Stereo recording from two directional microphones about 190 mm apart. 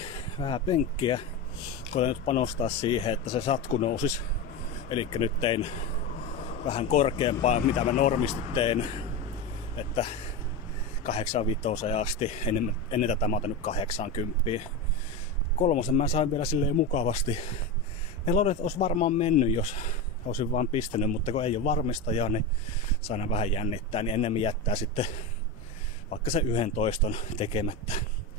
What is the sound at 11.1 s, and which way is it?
Speech, 35° left (ahead or behind).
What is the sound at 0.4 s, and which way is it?
Speech, 25° left (ahead or behind).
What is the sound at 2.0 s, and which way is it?
Speech, 30° left (ahead or behind).